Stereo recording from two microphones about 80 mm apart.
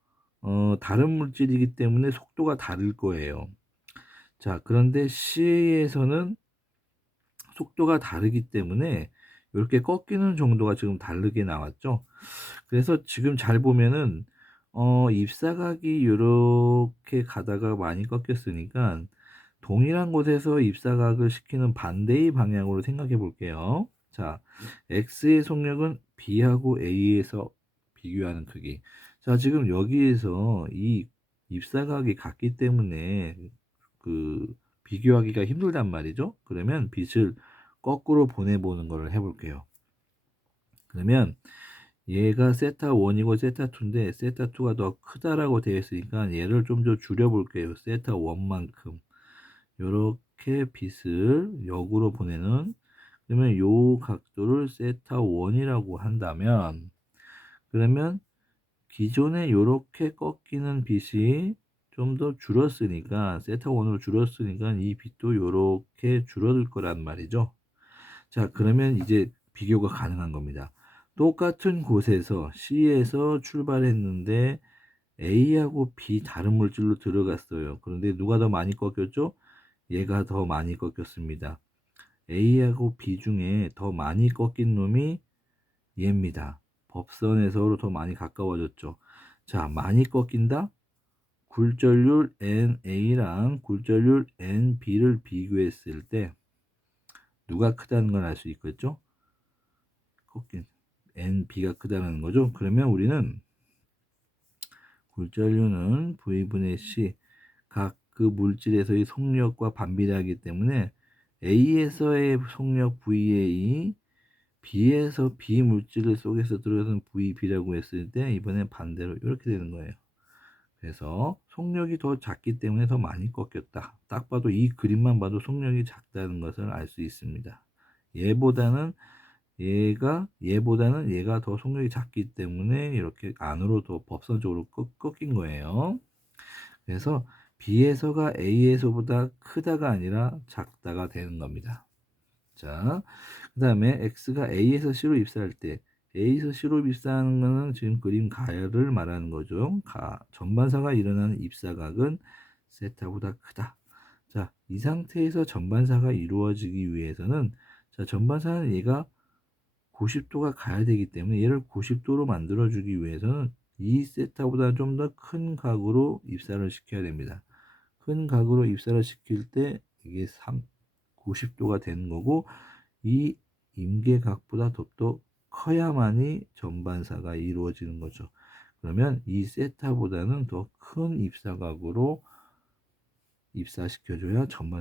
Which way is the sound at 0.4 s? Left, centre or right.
Right.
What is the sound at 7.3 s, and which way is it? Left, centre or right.
Speech, right.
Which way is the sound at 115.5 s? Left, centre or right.
Right.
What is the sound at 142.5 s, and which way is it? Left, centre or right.
Speech, right.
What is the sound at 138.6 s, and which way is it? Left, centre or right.
Speech, right.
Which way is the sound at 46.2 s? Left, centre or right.
Right.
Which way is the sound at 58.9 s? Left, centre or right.
Right.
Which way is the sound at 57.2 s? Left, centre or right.
Right.